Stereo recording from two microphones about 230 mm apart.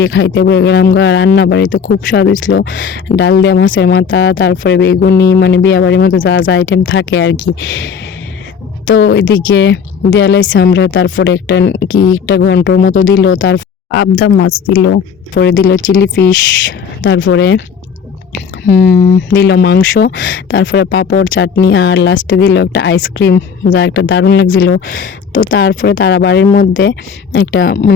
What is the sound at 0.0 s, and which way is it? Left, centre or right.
Speech, left.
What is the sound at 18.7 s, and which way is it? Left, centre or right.
Speech, left.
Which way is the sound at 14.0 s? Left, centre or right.
Left.